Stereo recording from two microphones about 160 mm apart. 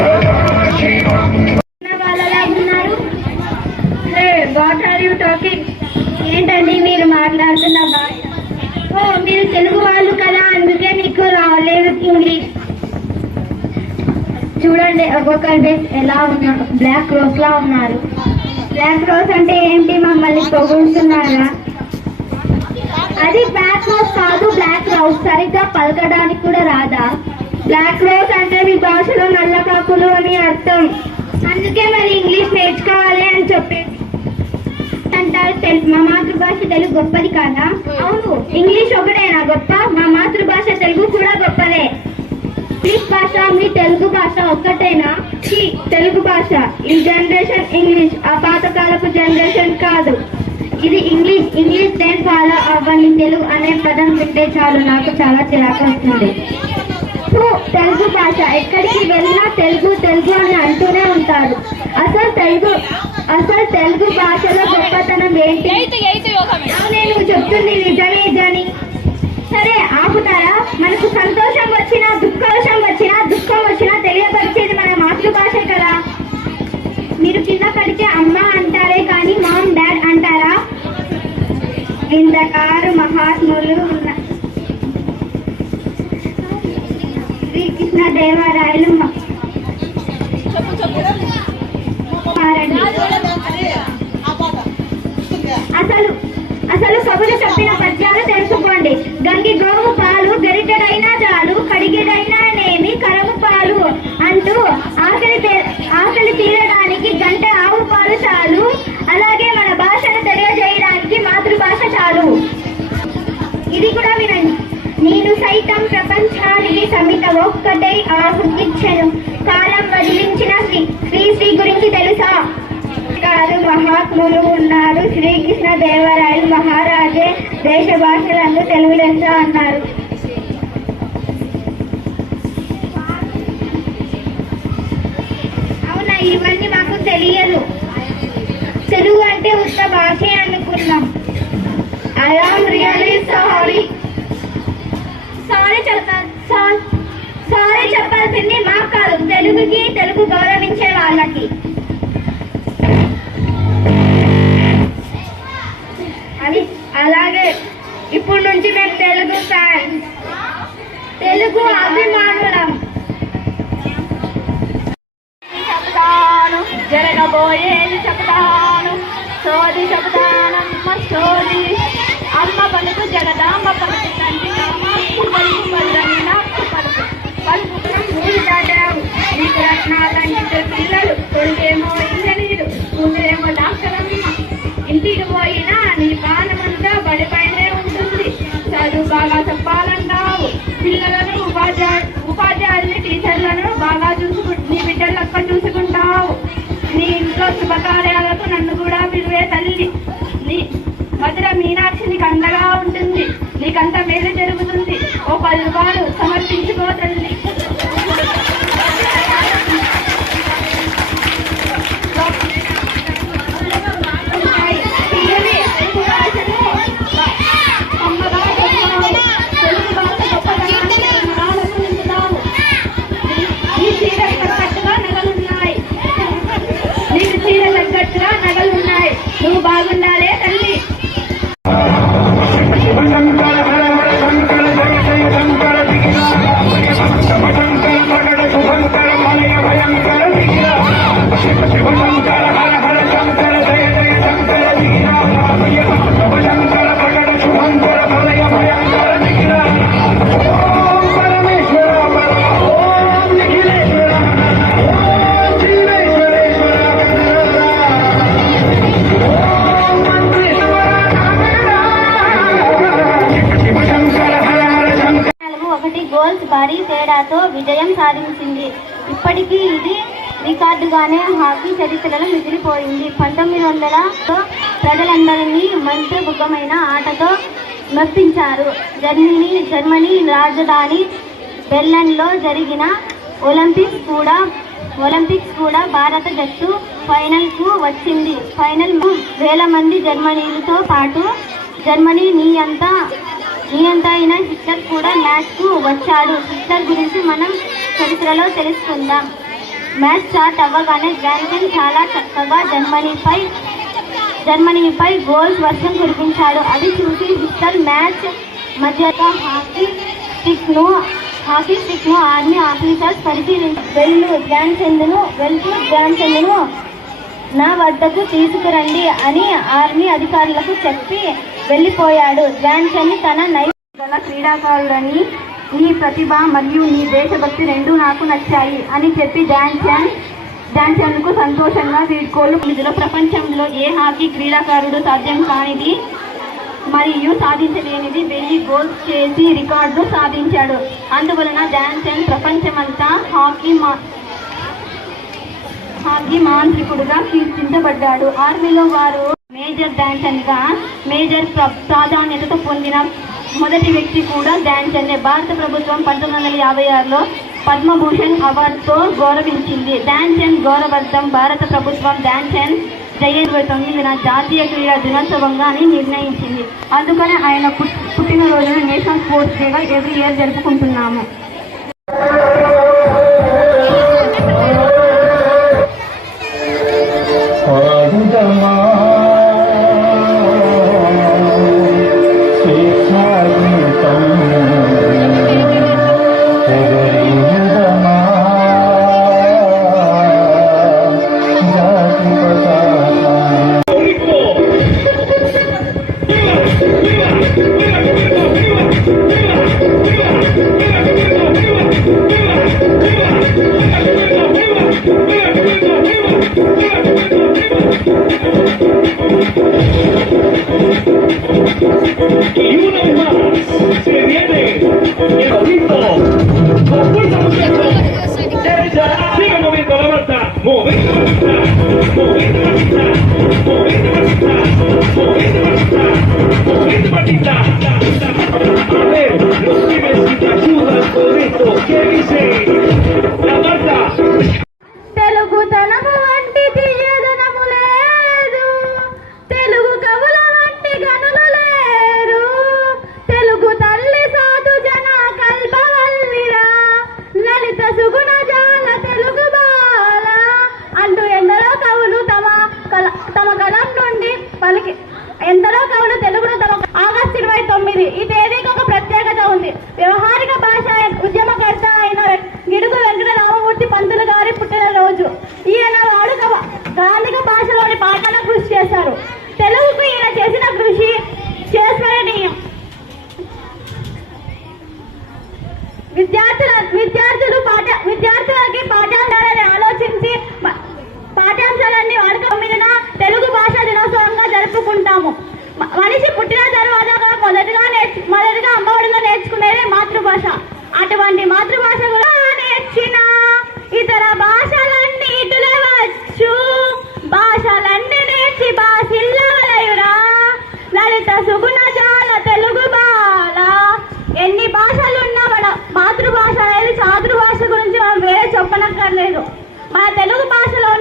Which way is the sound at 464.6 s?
50° right (ahead or behind).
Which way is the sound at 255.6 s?
20° left (ahead or behind).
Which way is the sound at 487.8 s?
45° right (ahead or behind).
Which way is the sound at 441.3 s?
55° right (ahead or behind).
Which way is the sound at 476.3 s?
50° right (ahead or behind).